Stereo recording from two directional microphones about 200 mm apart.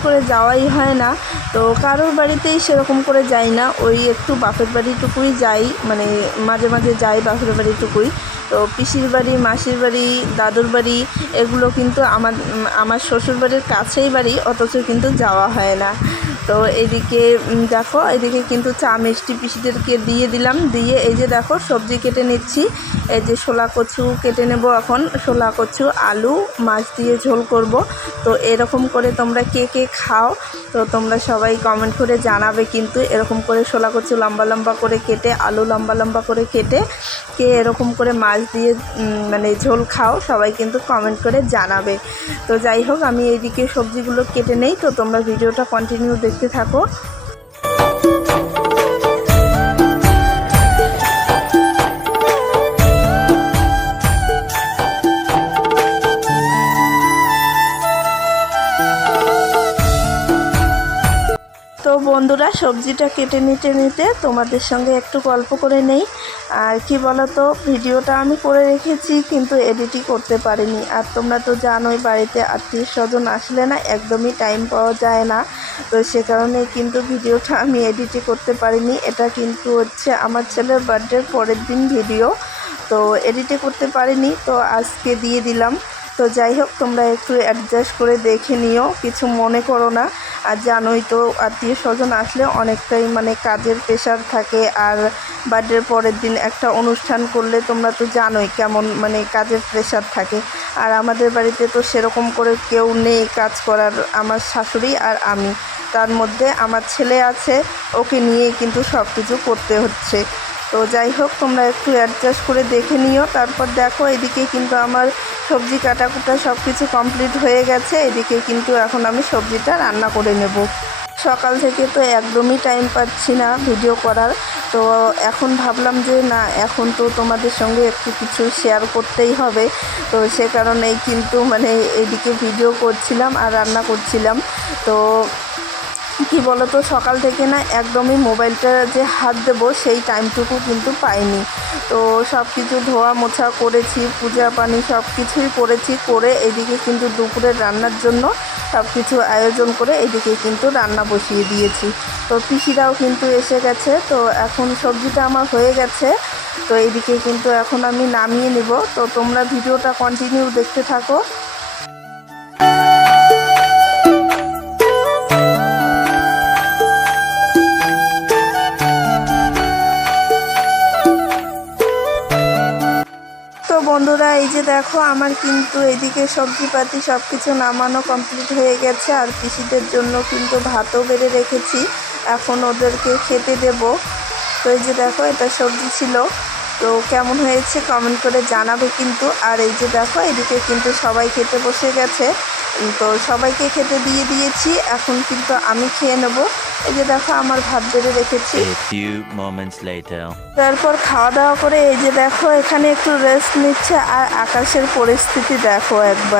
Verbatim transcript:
করে যাওয়াই হয় না। তো কারোর বাড়িতেই সেরকম করে যাই না, ওই একটু বাপের বাড়িটুকুই যাই, মানে মাঝে মাঝে যাই বাপের বাড়িটুকুই। তো পিসির বাড়ি, মাসির বাড়ি, দাদুর বাড়ি এগুলো কিন্তু আমার আমার শ্বশুর বাড়ির কাছেই বাড়ি, অথচ কিন্তু যাওয়া হয় না। তো এদিকে দেখো, এদিকে কিন্তু চা মিষ্টি পিসিদেরকে দিয়ে দিলাম, দিয়ে এই যে দেখো সবজি কেটে নিচ্ছি। এই যে শোলা কচু কেটে নেব এখন, শোলা কচু আলু মাছ দিয়ে ঝোল করব। তো এরকম করে তোমরা কে কে খাও, তো তোমরা সবাই কমেন্ট করে জানাবে কিন্তু। এরকম করে শোলা কচু লম্বা লম্বা করে কেটে, আলু লম্বা লম্বা করে কেটে কে এরকম করে মাছ দিয়ে মানে ঝোল খাও, সবাই কিন্তু কমেন্ট করে জানাবে। তো যাই হোক, আমি এইদিকে সবজিগুলো কেটে নেই, তো তোমরা ভিডিওটা কন্টিনিউ দেখতে থাকো। তো বন্ধুরা, সবজিটা কেটে নিতে নিতে তোমাদের সঙ্গে একটু গল্প করে নেই। আর কি বলো তো, ভিডিওটা আমি করে রেখেছি কিন্তু এডিটই করতে পারিনি। আর তোমরা তো জানোই বাড়িতে আত্মীয় স্বজন আসলে না একদমই টাইম পাওয়া যায় না, তো সে কারণে কিন্তু ভিডিওটা আমি এডিটই করতে পারিনি। এটা কিন্তু হচ্ছে আমার ছেলের বার্থডের পরের দিন ভিডিও, তো এডিটই করতে পারিনি, তো আজকে দিয়ে দিলাম। তো যাই হোক, তোমরা একটু অ্যাডজাস্ট করে দেখে নিও, কিছু মনে করো না। আর জানোই তো আত্মীয় স্বজন আসলে অনেকটাই মানে কাজের প্রেশার থাকে, আর বার্থডের পরের দিন একটা অনুষ্ঠান করলে তোমরা তো জানোই কেমন মানে কাজের প্রেশার থাকে। আর আমাদের বাড়িতে তো সেরকম করে কেউ নেই কাজ করার, আমার শাশুড়ি আর আমি, তার মধ্যে আমার ছেলে আছে, ওকে নিয়ে কিন্তু সব কিছু করতে হচ্ছে। তো যাই হোক, তোমরা একটু অ্যাডজাস্ট করে দেখে নিও। তারপর দেখো, এদিকে কিন্তু আমার সবজি কাটা কুটা সব কিছু কমপ্লিট হয়ে গেছে। এদিকে কিন্তু এখন আমি সবজিটা রান্না করে নেব। সকাল থেকে তো একদমই টাইম পাচ্ছি না ভিডিও করার, তো এখন ভাবলাম যে না, এখন তো তোমাদের সঙ্গে একটু কিছু শেয়ার করতেই হবে। তো সে কারণেই কিন্তু মানে এদিকে ভিডিও করছিলাম আর রান্না করছিলাম। তো কি বলো তো, সকাল থেকে না একদমই মোবাইলটা যে হাত দেবো সেই টাইমটুকু কিন্তু পাইনি। তো সব কিছু ধোয়া মোছা করেছি, পূজা পানি সব কিছুই করেছি, করে এদিকে কিন্তু দুপুরের রান্নার জন্য সব কিছু আয়োজন করে এদিকে কিন্তু রান্না বসিয়ে দিয়েছি। তো পিসিরাও কিন্তু এসে গেছে, তো এখন সবজিটা আমার হয়ে গেছে। তো এইদিকে কিন্তু এখন আমি নামিয়ে নেব। তো তোমরা ভিডিওটা কন্টিনিউ দেখতে থাকো। বন্ধুরা, এই যে দেখো, আমার কিন্তু এদিকে সবজিপাতি সব কিছু নামানো কমপ্লিট হয়ে গেছে। আর পিসিদের জন্য কিন্তু ভাতও বেড়ে রেখেছি, এখন ওদেরকে খেতে দেব। তো এই যে দেখো, এটা সবজি ছিল, তো কেমন হয়েছে কমেন্ট করে জানাবে কিন্তু। আর এই যে দেখো, এদিকে কিন্তু সবাই খেতে বসে গেছে, তো সবাইকে খেতে দিয়ে দিয়েছি, এখন কিন্তু আমি খেয়ে নেব। এই যে দেখো, আমার ভাত বেড়ে রেখেছি। তারপর খাওয়া দাওয়া করে এই যে দেখো এখানে একটু রেস্ট নিচ্ছে। আর আকাশের পরিস্থিতি দেখো একবার।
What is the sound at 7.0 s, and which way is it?
Speech, 20° left (ahead or behind).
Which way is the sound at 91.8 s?
20° left (ahead or behind).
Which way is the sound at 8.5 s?
15° left (ahead or behind).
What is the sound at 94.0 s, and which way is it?
Speech, 15° left (ahead or behind).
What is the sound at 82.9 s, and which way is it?
Speech, 25° left (ahead or behind).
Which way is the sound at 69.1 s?
20° left (ahead or behind).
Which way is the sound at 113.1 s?
15° left (ahead or behind).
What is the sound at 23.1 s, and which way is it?
Speech, 15° left (ahead or behind).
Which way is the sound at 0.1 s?
20° left (ahead or behind).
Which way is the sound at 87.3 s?
15° left (ahead or behind).